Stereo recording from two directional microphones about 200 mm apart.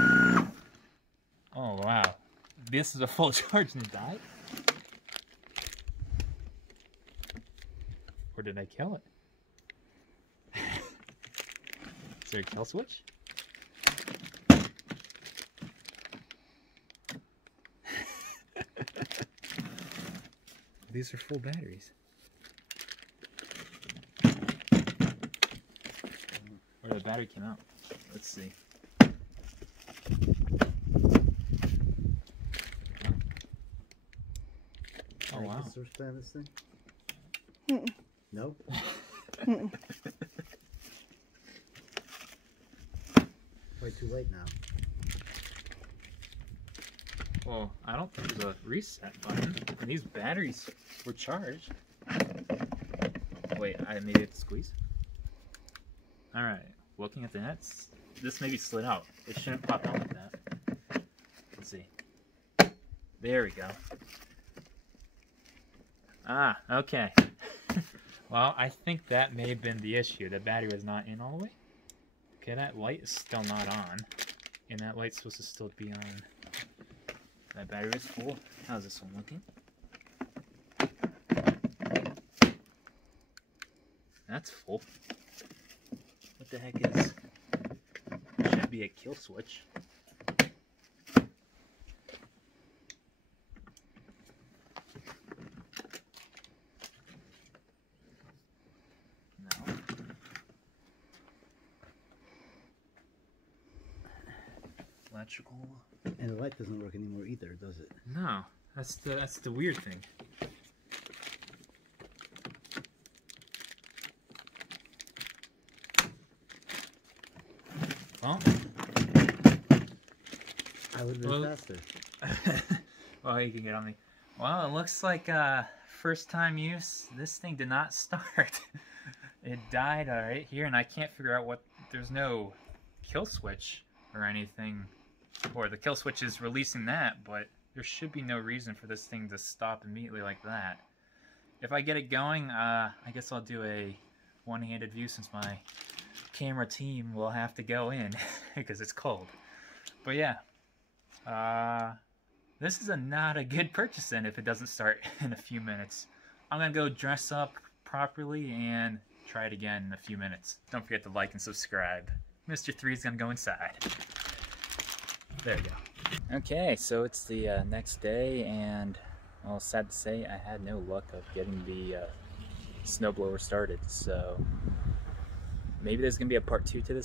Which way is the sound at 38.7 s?
25° right (ahead or behind).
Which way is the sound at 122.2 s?
10° right (ahead or behind).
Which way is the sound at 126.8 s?
10° left (ahead or behind).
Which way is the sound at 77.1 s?
15° right (ahead or behind).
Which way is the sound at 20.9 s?
55° right (ahead or behind).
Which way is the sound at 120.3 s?
35° right (ahead or behind).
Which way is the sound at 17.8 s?
45° right (ahead or behind).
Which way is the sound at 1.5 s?
35° right (ahead or behind).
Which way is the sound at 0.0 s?
Centre (ahead or behind).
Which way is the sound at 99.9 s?
Centre (ahead or behind).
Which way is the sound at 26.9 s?
25° right (ahead or behind).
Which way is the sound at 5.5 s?
30° right (ahead or behind).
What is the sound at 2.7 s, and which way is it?
Speech, 30° right (ahead or behind).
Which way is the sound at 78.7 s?
15° right (ahead or behind).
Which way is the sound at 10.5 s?
35° right (ahead or behind).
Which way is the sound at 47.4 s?
20° right (ahead or behind).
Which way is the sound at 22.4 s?
55° right (ahead or behind).